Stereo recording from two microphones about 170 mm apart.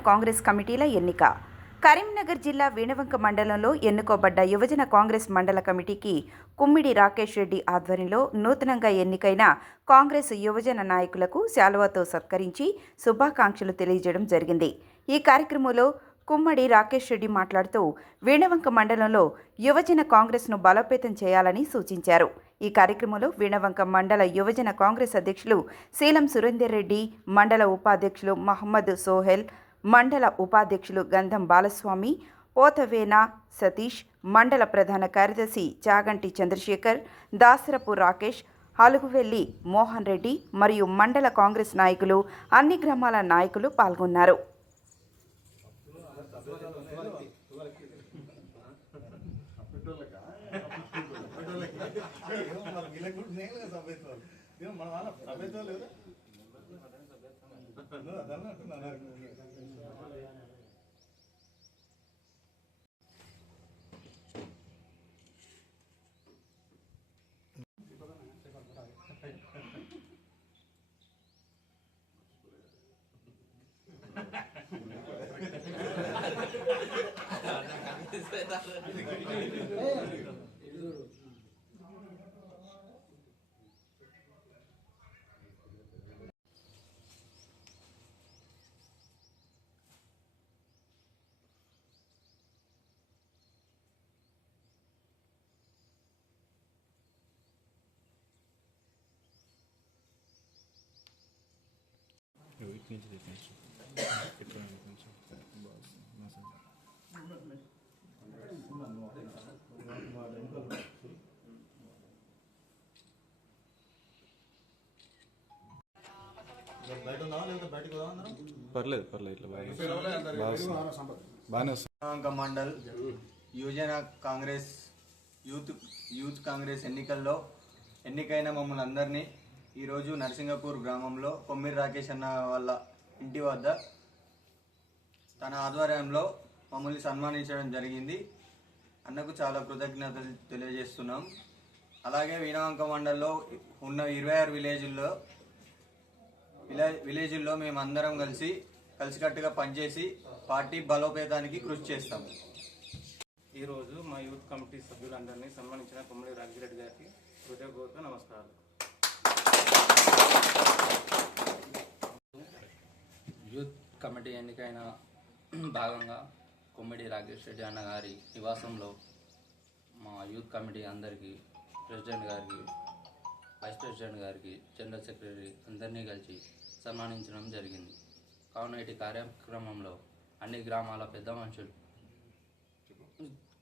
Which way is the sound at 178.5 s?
5° right (ahead or behind).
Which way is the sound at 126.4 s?
10° right (ahead or behind).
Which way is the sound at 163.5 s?
Centre (ahead or behind).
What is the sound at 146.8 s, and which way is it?
A man's voice, 10° right (ahead or behind).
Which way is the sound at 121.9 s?
10° right (ahead or behind).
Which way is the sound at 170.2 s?
5° right (ahead or behind).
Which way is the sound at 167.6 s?
15° right (ahead or behind).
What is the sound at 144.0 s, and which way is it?
A man's voice, 5° right (ahead or behind).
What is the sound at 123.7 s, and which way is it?
Speech, 10° right (ahead or behind).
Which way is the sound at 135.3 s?
10° right (ahead or behind).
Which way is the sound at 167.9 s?
Centre (ahead or behind).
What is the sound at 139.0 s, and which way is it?
A man's voice, 10° right (ahead or behind).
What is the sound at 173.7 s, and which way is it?
A man's voice, 5° right (ahead or behind).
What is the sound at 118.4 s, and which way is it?
A man's voice, 35° right (ahead or behind).